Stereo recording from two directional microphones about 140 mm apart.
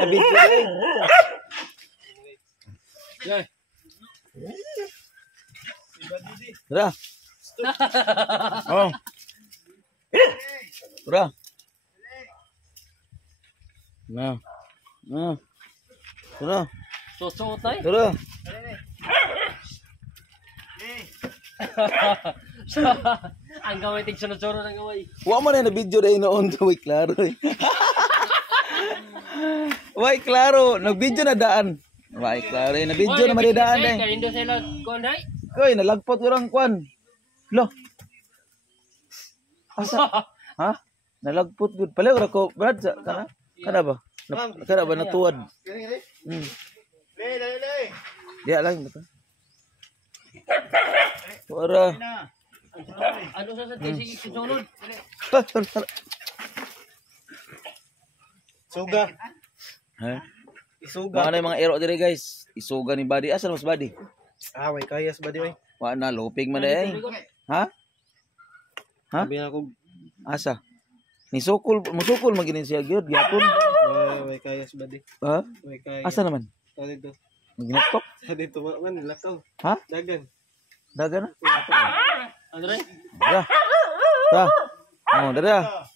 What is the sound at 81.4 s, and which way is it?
Speech, 30° left (ahead or behind).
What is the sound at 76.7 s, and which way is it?
Speech, 35° left (ahead or behind).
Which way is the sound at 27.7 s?
35° left (ahead or behind).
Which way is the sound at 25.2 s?
20° left (ahead or behind).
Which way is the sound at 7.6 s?
25° right (ahead or behind).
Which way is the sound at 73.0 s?
25° left (ahead or behind).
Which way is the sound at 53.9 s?
25° left (ahead or behind).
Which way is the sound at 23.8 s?
5° left (ahead or behind).